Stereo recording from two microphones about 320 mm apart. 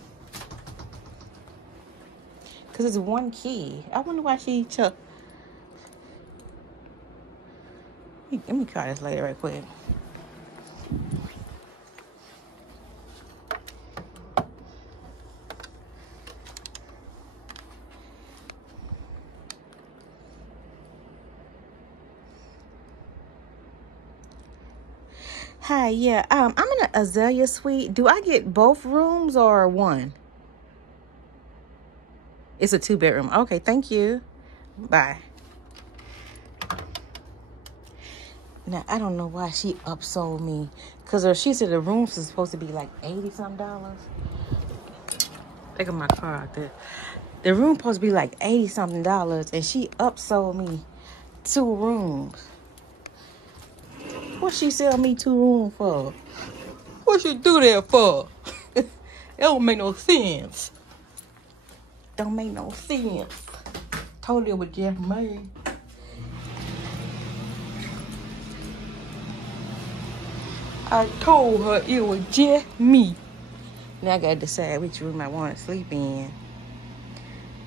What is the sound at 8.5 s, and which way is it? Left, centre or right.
A woman's voice, centre.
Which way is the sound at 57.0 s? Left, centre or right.
Centre.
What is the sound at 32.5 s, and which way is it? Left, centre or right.
A woman's voice, centre.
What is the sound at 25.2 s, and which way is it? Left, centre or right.
A woman's voice, centre.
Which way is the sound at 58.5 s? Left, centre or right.
Centre.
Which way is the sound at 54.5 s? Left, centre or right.
Centre.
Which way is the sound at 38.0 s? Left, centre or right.
Centre.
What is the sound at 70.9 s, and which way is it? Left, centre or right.
Speech, centre.